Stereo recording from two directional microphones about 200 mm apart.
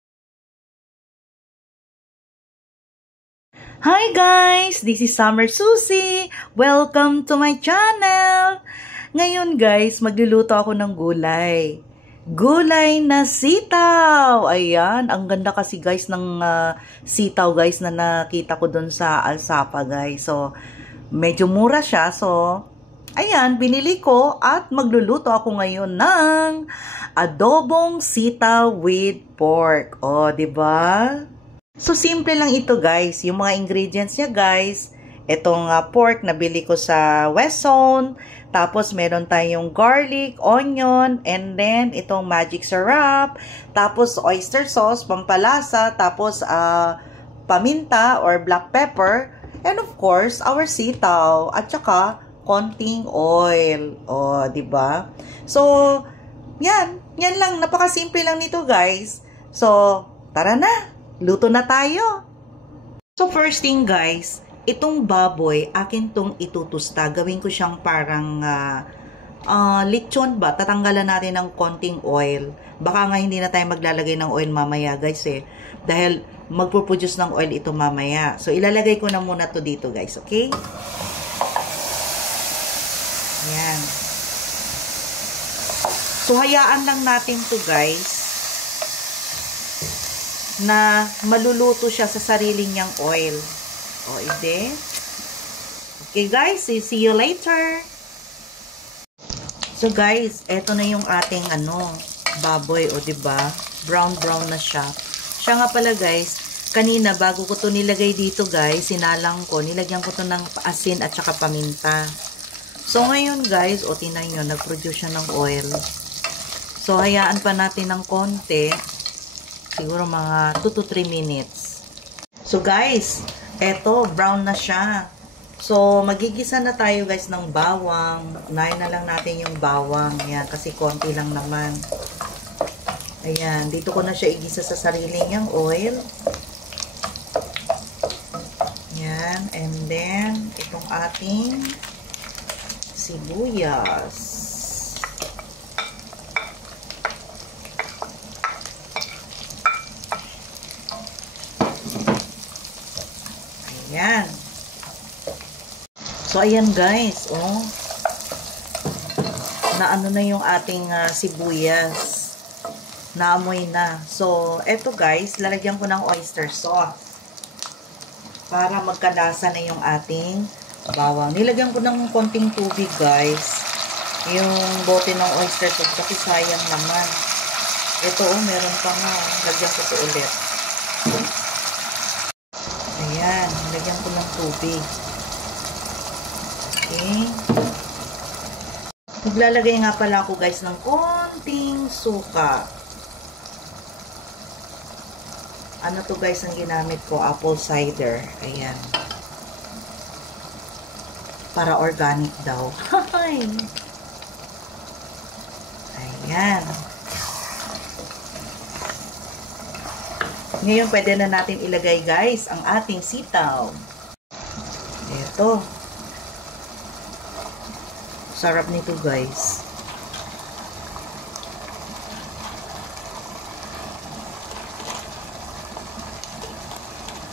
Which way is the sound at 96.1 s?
50° left (ahead or behind).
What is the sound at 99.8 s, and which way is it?
Speech, 50° left (ahead or behind).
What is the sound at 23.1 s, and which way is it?
A woman's voice, 15° left (ahead or behind).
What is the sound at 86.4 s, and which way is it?
A man's voice, 55° left (ahead or behind).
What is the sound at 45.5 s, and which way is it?
A woman's voice, 15° left (ahead or behind).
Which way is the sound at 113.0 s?
55° left (ahead or behind).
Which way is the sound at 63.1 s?
45° left (ahead or behind).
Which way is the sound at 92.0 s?
50° left (ahead or behind).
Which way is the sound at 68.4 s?
45° left (ahead or behind).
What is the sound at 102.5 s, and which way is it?
Speech, 50° left (ahead or behind).